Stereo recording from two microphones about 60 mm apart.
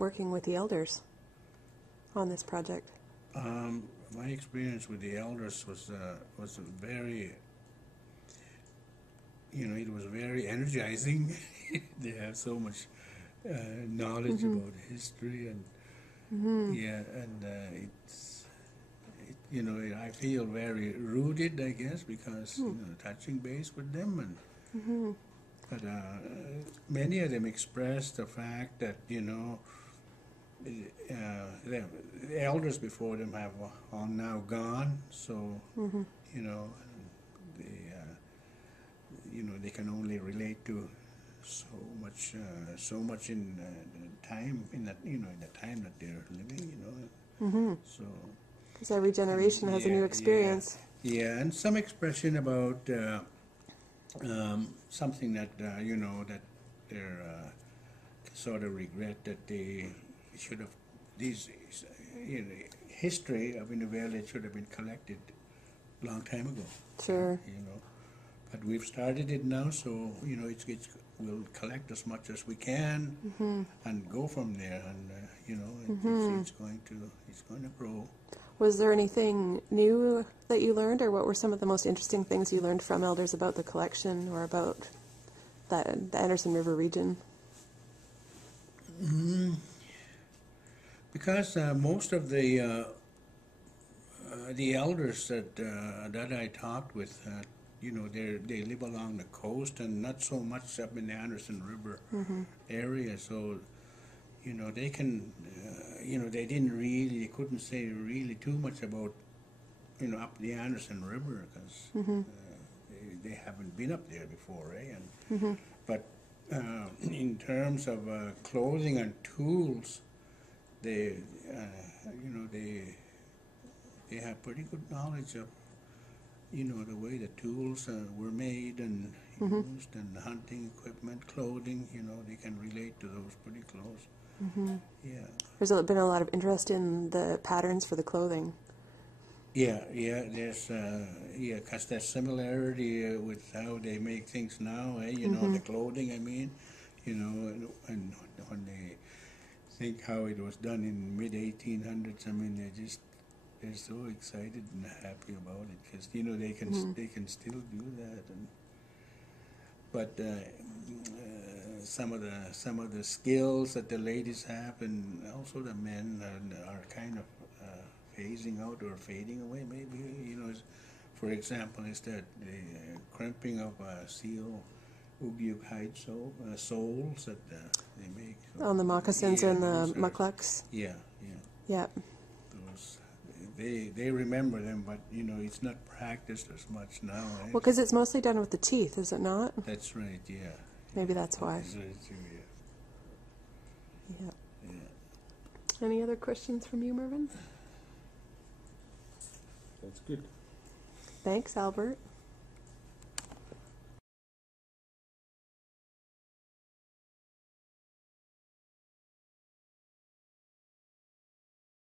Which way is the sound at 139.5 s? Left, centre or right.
Centre.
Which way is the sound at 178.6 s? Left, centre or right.
Right.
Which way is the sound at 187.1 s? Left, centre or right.
Right.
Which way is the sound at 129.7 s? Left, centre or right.
Centre.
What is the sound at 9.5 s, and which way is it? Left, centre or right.
A man's voice, centre.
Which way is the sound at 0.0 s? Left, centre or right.
Right.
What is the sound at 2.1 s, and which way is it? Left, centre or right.
Speech, right.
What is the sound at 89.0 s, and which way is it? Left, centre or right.
Speech, centre.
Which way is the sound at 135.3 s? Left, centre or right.
Right.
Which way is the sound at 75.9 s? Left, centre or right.
Right.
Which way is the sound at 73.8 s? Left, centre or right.
Centre.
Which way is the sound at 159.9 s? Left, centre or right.
Centre.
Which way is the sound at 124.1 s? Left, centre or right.
Centre.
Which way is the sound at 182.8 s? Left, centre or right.
Centre.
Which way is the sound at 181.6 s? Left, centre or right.
Right.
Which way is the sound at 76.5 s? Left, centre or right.
Centre.